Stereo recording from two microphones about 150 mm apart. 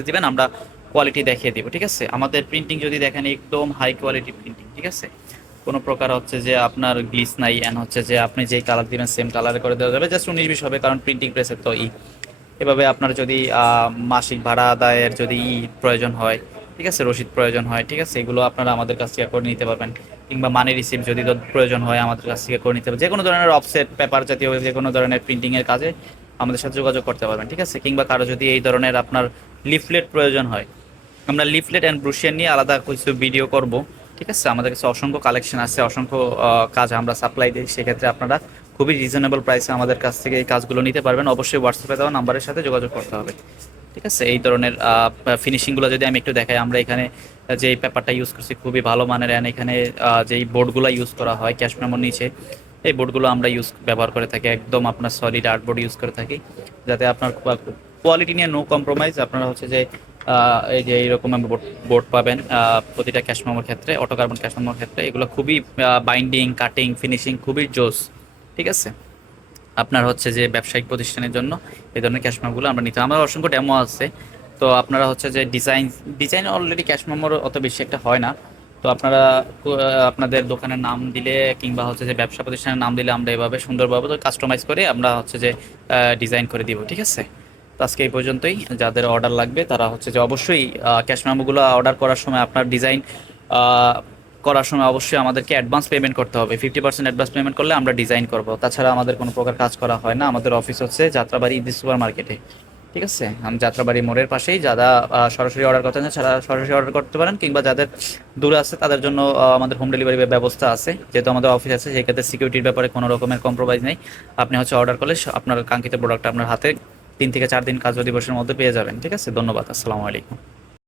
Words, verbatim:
দিবেন, আমরা কোয়ালিটি দেখিয়ে দিব। ঠিক আছে, আমাদের প্রিন্টিং যদি দেখেন একদম হাই কোয়ালিটি প্রিন্টিং। ঠিক আছে, কোনো প্রকার হচ্ছে যে আপনার গ্লিস নাই, অ্যান্ড হচ্ছে যে আপনি যেই কালার দিবেন সেম কালারে করে দেওয়া যাবে, জাস্ট উনিশ বিশ হবে, কারণ প্রিন্টিং প্রেসের তো ই। এভাবে আপনার যদি মাসিক ভাড়া আদায়ের যদি ই প্রয়োজন হয়, ঠিক আছে, রসিদ প্রয়োজন হয়, ঠিক আছে, এগুলো আপনারা আমাদের কাছ থেকে করে নিতে পারবেন। কিংবা মানি রিসিপ্ট যদি প্রয়োজন হয় আমাদের কাছ থেকে করে নিতে পারবেন। যে কোনো ধরনের অফসেট পেপার জাতীয় যে কোনো ধরনের প্রিন্টিংয়ের কাজে আমাদের সাথে যোগাযোগ করতে পারবেন। ঠিক আছে, কিংবা কারো যদি এই ধরনের আপনার লিফলেট প্রয়োজন হয়, আমরা লিফলেট অ্যান্ড ব্রুশিয়ার নিয়ে আলাদা কিছু ভিডিও করব। ঠিক আছে, আমাদের কাছে অসংখ্য কালেকশন আছে, অসংখ্য কাজ আমরা সাপ্লাই দিই, সেক্ষেত্রে আপনারা খুবই রিজনেবল প্রাইসে আমাদের কাছ থেকে এই কাজগুলো নিতে পারবেন। অবশ্যই হোয়াটসঅ্যাপে দেওয়া নাম্বারের সাথে যোগাযোগ করতে হবে। ঠিক আছে, এই ধরনের ফিনিশিংগুলো যদি আমি একটু দেখাই, আমরা এখানে যে পেপারটা ইউজ করছি খুবই ভালো মানের, অ্যান্ড এখানে যেই বোর্ডগুলো ইউজ করা হয় ক্যাশ মেমোর নিচে, এই বোর্ডগুলো আমরা ইউজ ব্যবহার করে থাকি, একদম আপনার সলিড আর্টবোর্ড ইউজ করে থাকি, যাতে আপনার কোয়ালিটি নিয়ে নো কম্প্রোমাইজ। আপনারা হচ্ছে যে এই যে এইরকম বোর্ড পাবেন প্রতিটা ক্যাশ মেমোর ক্ষেত্রে, অটো কার্বন ক্যাশ মেমোর ক্ষেত্রে। এগুলো খুবই বাইন্ডিং, কাটিং, ফিনিশিং খুবই জোস। ঠিক আছে, আপনার হচ্ছে যে ব্যবসায়িক প্রতিষ্ঠানের জন্য এই ধরনের ক্যাশ মেমোগুলো আমরা নিতে, আমার অসংখ্য ডেমো আছে। তো আপনারা হচ্ছে যে ডিজাইন ডিজাইন অলরেডি ক্যাশ মেমোর অত বেশি একটা হয় না, তো আপনারা আপনাদের দোকানের নাম দিলে কিংবা হচ্ছে যে ব্যবসা প্রতিষ্ঠানের নাম দিলে আমরা এভাবে সুন্দরভাবে কাস্টমাইজ করে আমরা হচ্ছে যে ডিজাইন করে দিব। ঠিক আছে, তো আজকে এই পর্যন্তই। যাদের অর্ডার লাগবে তারা হচ্ছে যে অবশ্যই ক্যাশ মেমোগুলো অর্ডার করার সময় আপনার ডিজাইন করার সময় অবশ্যই আমাদেরকে অ্যাডভান্স পেমেন্ট করতে হবে। ফিফটি পার্সেন্ট অ্যাডভান্স পেমেন্ট করলে আমরা ডিজাইন করব, তাছাড়া আমাদের কোনো প্রকার কাজ করা হয় না। আমাদের অফিস হচ্ছে যাত্রাবাড়ি ইদি সুপার মার্কেটে। ঠিক আছে, আমি যাত্রাবাড়ি মোড়ের পাশেই। যারা সরাসরি অর্ডার করতে চান তারা সরাসরি অর্ডার করতে পারেন, কিংবা যাদের দূরে আছে তাদের জন্য আমাদের হোম ডেলিভারি ব্যবস্থা আছে। যেহেতু আমাদের অফিস আছে সেক্ষেত্রে সিকিউরিটির ব্যাপারে কোনো রকমের কম্প্রোমাইজ নেই। আপনি হচ্ছে অর্ডার করলে আপনার কাঙ্ক্ষিত প্রোডাক্ট আপনার হাতে তিন থেকে চার দিন কার্য দিবসের মধ্যে পেয়ে যাবেন। ঠিক আছে, ধন্যবাদ, আসসালামু আলাইকুম।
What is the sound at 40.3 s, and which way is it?
Speech, 15° left (ahead or behind).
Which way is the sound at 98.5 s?
25° left (ahead or behind).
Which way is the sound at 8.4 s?
20° left (ahead or behind).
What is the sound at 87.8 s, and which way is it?
Speech, 15° left (ahead or behind).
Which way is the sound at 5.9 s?
5° left (ahead or behind).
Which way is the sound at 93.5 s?
35° left (ahead or behind).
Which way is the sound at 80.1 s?
15° left (ahead or behind).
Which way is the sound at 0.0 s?
Centre (ahead or behind).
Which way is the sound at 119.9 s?
Centre (ahead or behind).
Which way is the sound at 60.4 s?
25° left (ahead or behind).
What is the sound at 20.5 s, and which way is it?
A man's voice, 10° left (ahead or behind).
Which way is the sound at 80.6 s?
10° left (ahead or behind).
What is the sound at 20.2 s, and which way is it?
Speech, 25° left (ahead or behind).